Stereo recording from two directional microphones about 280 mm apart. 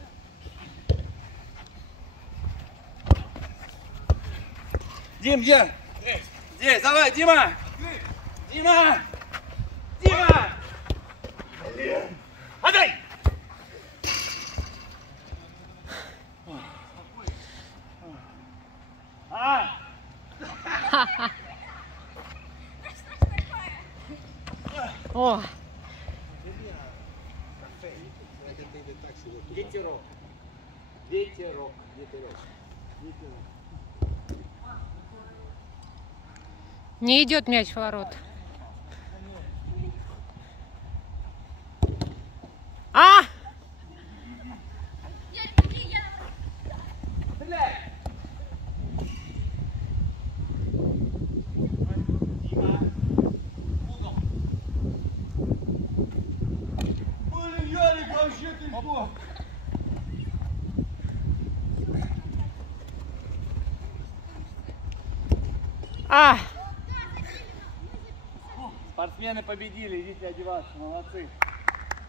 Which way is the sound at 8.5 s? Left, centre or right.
Left.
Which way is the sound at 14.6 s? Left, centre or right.
Left.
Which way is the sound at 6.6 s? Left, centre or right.
Centre.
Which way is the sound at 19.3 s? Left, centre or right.
Centre.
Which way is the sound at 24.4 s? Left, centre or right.
Centre.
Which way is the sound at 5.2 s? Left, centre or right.
Centre.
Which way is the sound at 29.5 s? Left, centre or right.
Left.